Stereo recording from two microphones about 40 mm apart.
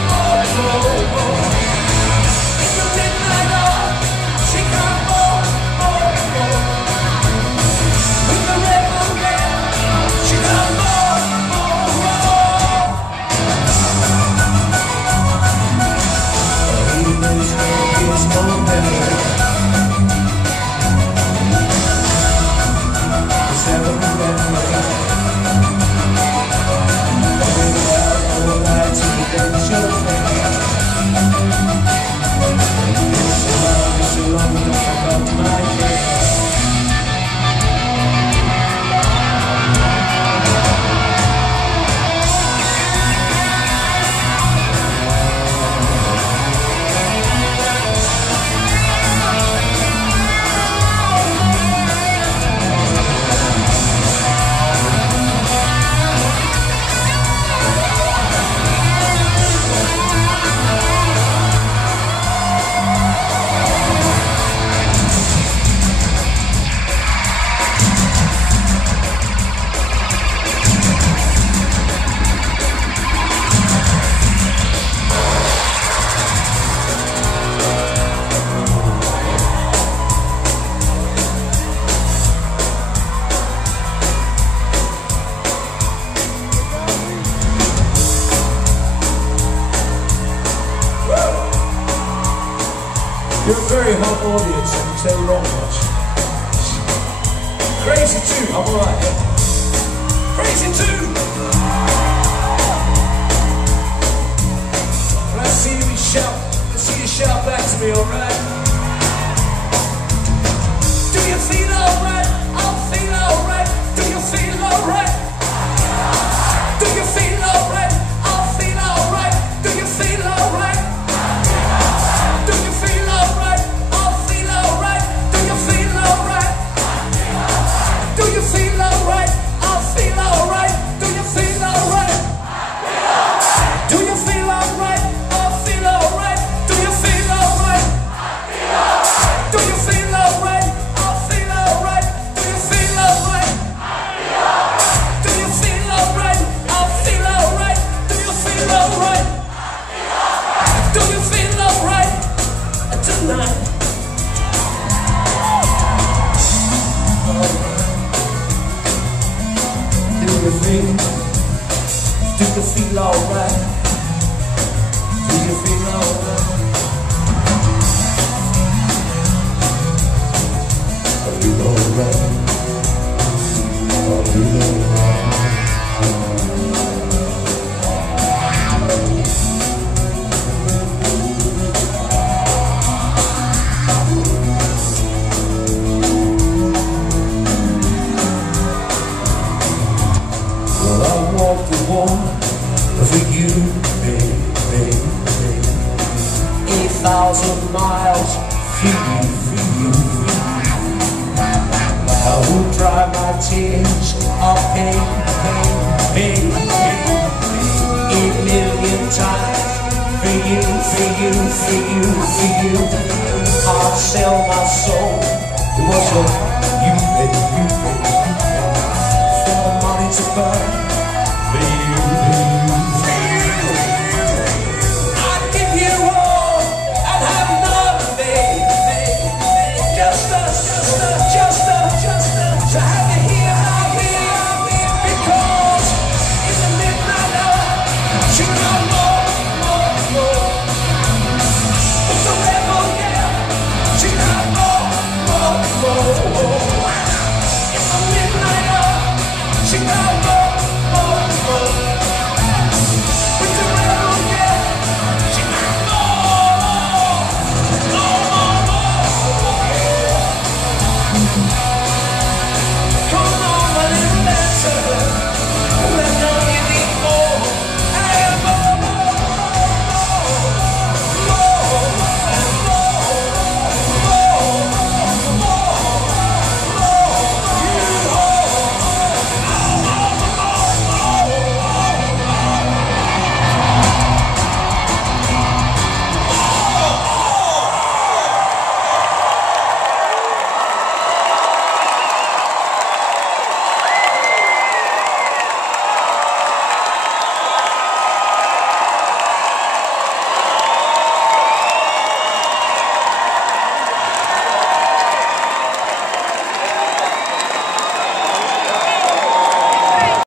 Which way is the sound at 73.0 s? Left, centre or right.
Centre.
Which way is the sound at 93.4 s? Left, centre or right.
Centre.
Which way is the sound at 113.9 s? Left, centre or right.
Centre.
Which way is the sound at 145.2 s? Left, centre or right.
Centre.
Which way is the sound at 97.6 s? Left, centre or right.
Centre.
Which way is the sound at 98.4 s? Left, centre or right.
Centre.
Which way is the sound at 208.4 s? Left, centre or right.
Centre.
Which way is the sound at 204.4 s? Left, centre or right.
Centre.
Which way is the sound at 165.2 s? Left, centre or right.
Centre.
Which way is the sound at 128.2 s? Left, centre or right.
Centre.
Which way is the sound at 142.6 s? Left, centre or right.
Centre.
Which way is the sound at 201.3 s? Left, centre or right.
Centre.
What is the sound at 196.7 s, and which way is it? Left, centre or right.
Music, centre.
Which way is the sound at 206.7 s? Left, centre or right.
Centre.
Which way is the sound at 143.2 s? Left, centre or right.
Centre.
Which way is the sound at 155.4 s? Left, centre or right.
Centre.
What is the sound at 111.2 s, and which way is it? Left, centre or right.
Music, centre.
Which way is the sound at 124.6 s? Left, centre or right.
Centre.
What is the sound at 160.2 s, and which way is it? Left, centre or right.
Music, centre.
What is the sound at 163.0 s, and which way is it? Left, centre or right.
Music, centre.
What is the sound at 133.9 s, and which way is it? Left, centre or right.
Music, centre.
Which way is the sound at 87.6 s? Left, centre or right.
Centre.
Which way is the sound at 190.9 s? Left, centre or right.
Centre.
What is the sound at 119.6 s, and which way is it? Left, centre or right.
Music, centre.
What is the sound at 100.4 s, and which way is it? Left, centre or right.
Music, centre.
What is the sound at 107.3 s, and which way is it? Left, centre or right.
Music, centre.